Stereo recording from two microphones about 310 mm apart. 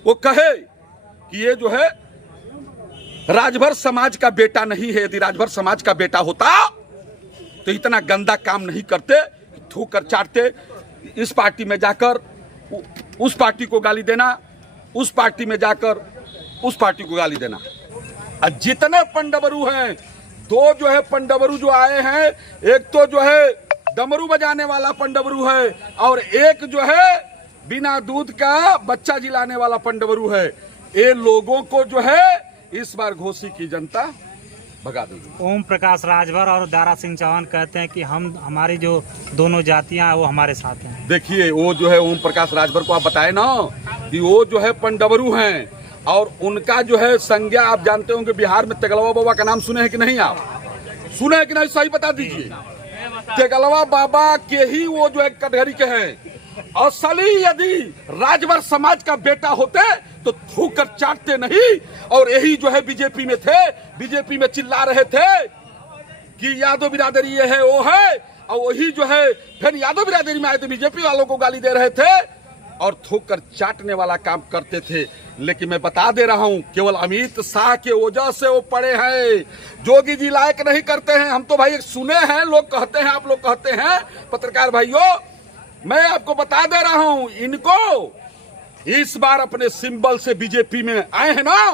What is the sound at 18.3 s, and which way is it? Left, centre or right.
A man's voice, centre.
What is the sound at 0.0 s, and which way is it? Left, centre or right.
A man's voice, centre.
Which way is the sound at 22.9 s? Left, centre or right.
Centre.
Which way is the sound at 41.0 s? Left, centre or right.
Centre.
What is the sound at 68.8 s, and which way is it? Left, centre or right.
Speech, centre.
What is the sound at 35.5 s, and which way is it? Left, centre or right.
Speech, right.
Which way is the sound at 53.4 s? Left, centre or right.
Centre.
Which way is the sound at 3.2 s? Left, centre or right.
Centre.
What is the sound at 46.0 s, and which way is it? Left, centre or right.
A man's voice, centre.